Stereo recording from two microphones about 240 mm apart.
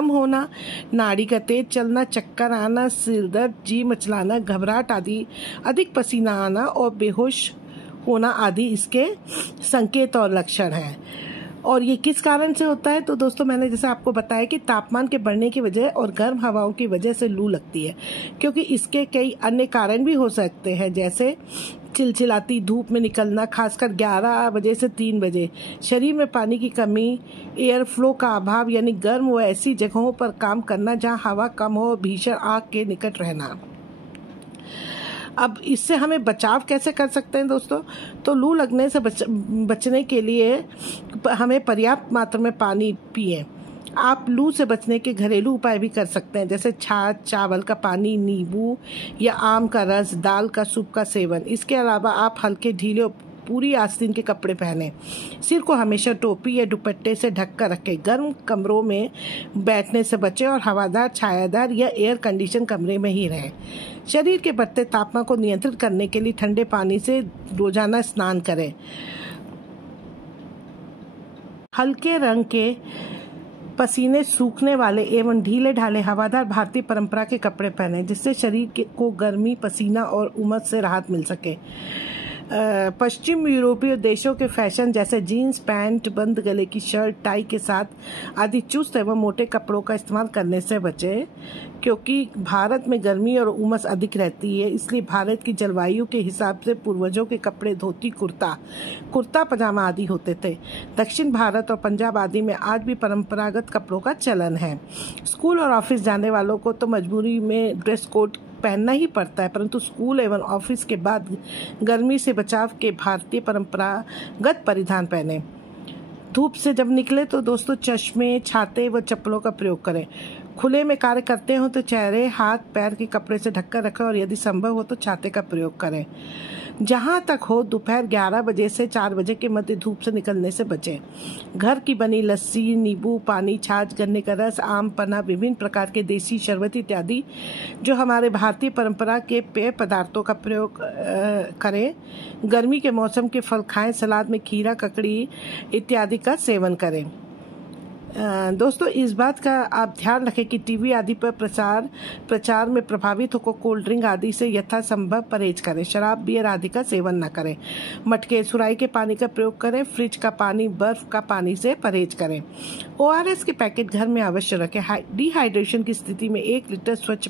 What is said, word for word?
होना, नाड़ी का तेज चलना, चक्कर आना, सिर दर्द, जी मचलाना, घबराहट आदि, अधिक पसीना आना और बेहोश होना आदि इसके संकेत और लक्षण हैं। और ये किस कारण से होता है? तो दोस्तों मैंने जैसे आपको बताया कि तापमान के बढ़ने की वजह और गर्म हवाओं की वजह से लू लगती है, क्योंकि इसके कई अन्य कारण भी हो सकते हैं, जैसे चिलचिलाती धूप में निकलना, खासकर ग्यारह बजे से तीन बजे, शरीर में पानी की कमी, एयर फ्लो का अभाव यानी गर्म व ऐसी जगहों पर काम करना जहां हवा कम हो, भीषण आग के निकट रहना। अब इससे हमें बचाव कैसे कर सकते हैं दोस्तों? तो लू लगने से बच, बचने के लिए हमें पर्याप्त मात्रा में पानी पिएं। आप लू से बचने के घरेलू उपाय भी कर सकते हैं, जैसे छाछ, चावल का पानी, नींबू या आम का रस, दाल का सूप का सेवन। इसके अलावा आप हल्के ढीले पूरी आस्तीन के कपड़े पहने, सिर को हमेशा टोपी या दुपट्टे से ढक कर रखें, गर्म कमरों में बैठने से बचें और हवादार, छायादार या एयर कंडीशन कमरे में ही रहें। शरीर के बढ़ते तापमान को नियंत्रित करने के लिए ठंडे पानी से रोजाना स्नान करें। हल्के रंग के पसीने सूखने वाले एवं ढीले ढाले हवादार भारतीय परंपरा के कपड़े पहने, जिससे शरीर को गर्मी, पसीना और उमस से राहत मिल सके। पश्चिम यूरोपीय देशों के फैशन जैसे जीन्स पैंट, बंद गले की शर्ट, टाई के साथ आदि चुस्त एवं मोटे कपड़ों का इस्तेमाल करने से बचें, क्योंकि भारत में गर्मी और उमस अधिक रहती है। इसलिए भारत की जलवायु के हिसाब से पूर्वजों के कपड़े धोती, कुर्ता कुर्ता पजामा आदि होते थे। दक्षिण भारत और पंजाब आदि में आज भी परंपरागत कपड़ों का चलन है। स्कूल और ऑफिस जाने वालों को तो मजबूरी में ड्रेस कोड पहनना ही पड़ता है, परंतु स्कूल एवं ऑफिस के बाद गर्मी से बचाव के भारतीय परंपरागत परिधान पहने। धूप से जब निकले तो दोस्तों चश्मे, छाते व चप्पलों का प्रयोग करें। खुले में कार्य करते हो तो चेहरे, हाथ, पैर के कपड़े से ढककर रखें और यदि संभव हो तो छाते का प्रयोग करें। जहां तक हो दोपहर ग्यारह बजे से चार बजे के मध्य धूप से निकलने से बचें। घर की बनी लस्सी, नींबू पानी, छाछ, गन्ने का रस, आम पन्ना, विभिन्न प्रकार के देसी शरबत इत्यादि जो हमारे भारतीय परंपरा के पेय पदार्थों का प्रयोग करें। गर्मी के मौसम के फल खाएं, सलाद में खीरा, ककड़ी इत्यादि का सेवन करें। दोस्तों इस बात का आप ध्यान रखें कि टीवी आदि पर प्रचार प्रचार में प्रभावित होकर कोल्ड ड्रिंक आदि से यथासंभव परहेज करें। शराब, बियर आदि का सेवन न करें। मटके, सुराही के पानी का प्रयोग करें। फ्रिज का पानी, बर्फ का पानी से परहेज करें। ओ आर एस के पैकेट घर में अवश्य रखें। डिहाइड्रेशन की स्थिति में एक लीटर स्वच्छ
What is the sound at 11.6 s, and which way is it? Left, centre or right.
Speech, centre.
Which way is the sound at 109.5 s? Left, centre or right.
Centre.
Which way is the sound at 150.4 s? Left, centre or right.
Centre.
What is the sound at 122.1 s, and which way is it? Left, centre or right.
A woman's voice, centre.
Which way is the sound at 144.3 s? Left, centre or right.
Centre.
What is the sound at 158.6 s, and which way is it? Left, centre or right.
A woman's voice, centre.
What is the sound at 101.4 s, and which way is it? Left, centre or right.
Speech, centre.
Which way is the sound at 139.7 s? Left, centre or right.
Centre.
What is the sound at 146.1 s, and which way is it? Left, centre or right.
A woman's voice, centre.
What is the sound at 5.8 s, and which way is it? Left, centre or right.
Speech, centre.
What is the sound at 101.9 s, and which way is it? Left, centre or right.
Speech, centre.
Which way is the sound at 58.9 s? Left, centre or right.
Right.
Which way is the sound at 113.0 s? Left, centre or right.
Centre.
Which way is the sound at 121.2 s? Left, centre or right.
Centre.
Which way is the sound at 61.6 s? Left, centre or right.
Centre.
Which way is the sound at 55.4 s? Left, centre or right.
Centre.